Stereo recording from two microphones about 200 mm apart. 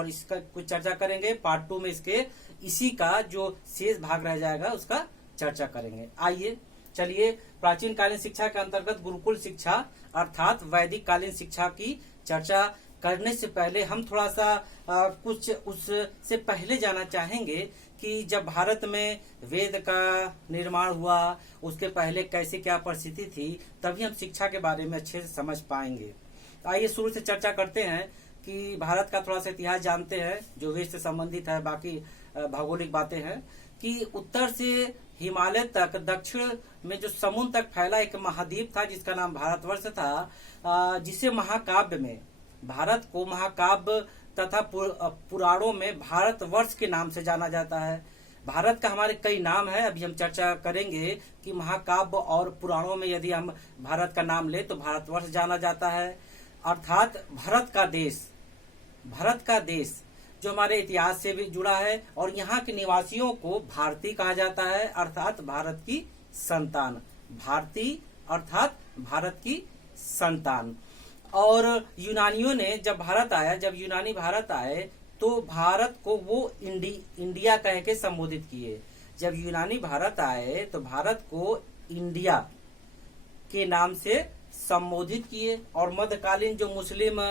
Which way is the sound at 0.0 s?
15° left (ahead or behind).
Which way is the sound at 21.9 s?
20° left (ahead or behind).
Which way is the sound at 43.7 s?
15° left (ahead or behind).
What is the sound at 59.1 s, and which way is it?
Speech, 15° left (ahead or behind).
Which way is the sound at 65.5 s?
15° left (ahead or behind).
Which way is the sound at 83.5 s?
15° left (ahead or behind).